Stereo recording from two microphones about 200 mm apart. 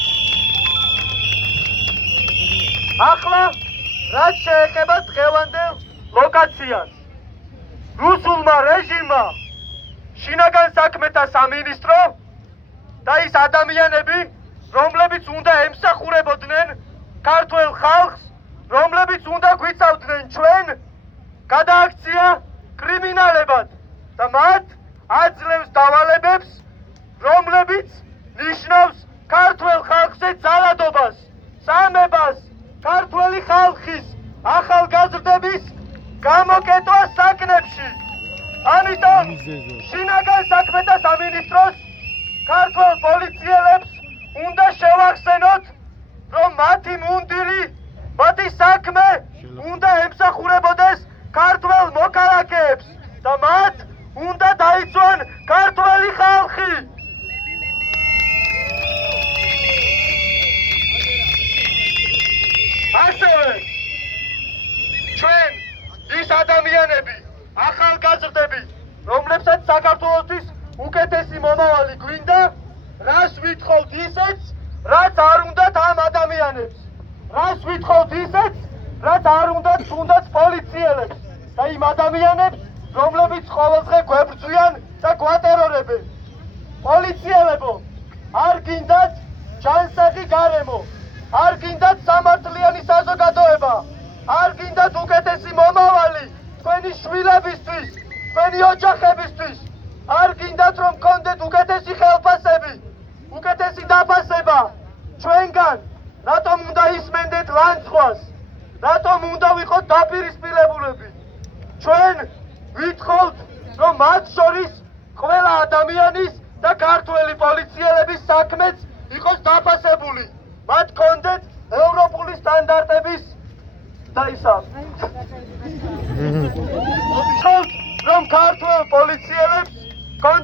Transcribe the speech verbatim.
ახლა რაც შეეხება დღევანდელ ლოკაციას. რუსულმა რეჟიმმა შინაგან საქმეთა სამინისტრო და ის ადამიანები, რომლებიც უნდა ემსახურებოდნენ ქართველ ხალხს, რომლებიც უნდა გვიცავდნენ ჩვენ, გადააქცია კრიმინალებად და მათ აძლევს დავალებებს, რომლებიც ნიშნავს ქართველ ხალხზე ძალადობას, სამებას, ქართველი ხალხის ახალგაზრდების გამოკეტვა საკნებში. ამიტომ შინაგან საქმეთა სამინისტროს ქართველ პოლიციელებს უნდა შევახსენოთ, რომ მათი მუნდირი, მათი საქმე უნდა ემსახურებოდეს ქართველ მოქალაქეებს და მათ უნდა დაიცვან ქართველი ხალხი. ასევე ჩვენ ის ადამიანები, ახალგაზრდები, რომლებსაც საქართველოსთვის უკეთესი მომავალი გვინდა, რას ვითხოვთ ისეც, რაც არ უნდათ ამ ადამიანებს. რას ვითხოვთ ისეც, რაც არ უნდათ თუნდაც პოლიციელებს და იმ ადამიანებს, რომლებიც ყოველდღე გვებრძვიან და გვატერორებენ. პოლიციელებო, არ გინდათ ჯანსაღი გარემო, არ გინდათ სამართლიანი საზოგადოება, არ გინდათ უკეთესი მომავალი თქვენი შვილებისთვის, თქვენი ოჯახებისთვის, არ გინდათ რომ გქონდეთ უკეთესი ხელფასები, უკეთესი დაფასება. ჩვენგან რატომ უნდა ისმენდეთ ლანცხვას, რატომ უნდა ვიყოთ დაპირისპირებულები? ჩვენ ვითხოვთ, რომ მათ შორის ყველა ადამიანის და ქართველი პოლიციელების საქმეც იყოს დაფასებული. მათ გქონდეთ ევროპული სტანდარტების და ისა. ვითხოვთ, რომ ქართველ პოლიციელებს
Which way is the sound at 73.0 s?
55° right (ahead or behind).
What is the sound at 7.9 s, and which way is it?
A man's voice, 10° left (ahead or behind).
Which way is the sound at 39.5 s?
5° left (ahead or behind).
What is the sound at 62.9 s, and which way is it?
Fire alarm, 55° left (ahead or behind).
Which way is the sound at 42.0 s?
50° right (ahead or behind).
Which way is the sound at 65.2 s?
60° left (ahead or behind).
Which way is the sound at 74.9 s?
10° right (ahead or behind).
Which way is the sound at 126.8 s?
30° right (ahead or behind).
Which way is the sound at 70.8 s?
20° right (ahead or behind).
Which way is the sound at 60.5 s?
50° right (ahead or behind).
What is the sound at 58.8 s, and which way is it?
Music, 50° right (ahead or behind).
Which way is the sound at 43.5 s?
5° left (ahead or behind).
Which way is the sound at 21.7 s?
10° left (ahead or behind).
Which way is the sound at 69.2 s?
20° left (ahead or behind).